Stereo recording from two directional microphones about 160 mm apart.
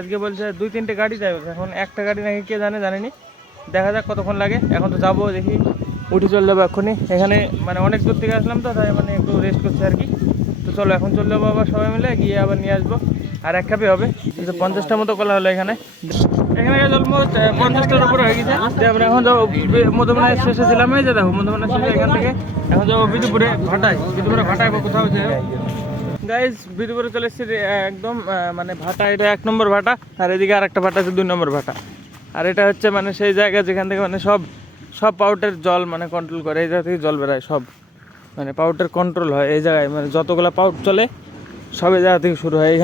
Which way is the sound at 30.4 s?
5° right (ahead or behind).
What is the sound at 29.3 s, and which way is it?
Speech, 5° left (ahead or behind).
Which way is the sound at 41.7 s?
15° left (ahead or behind).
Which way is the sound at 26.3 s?
10° right (ahead or behind).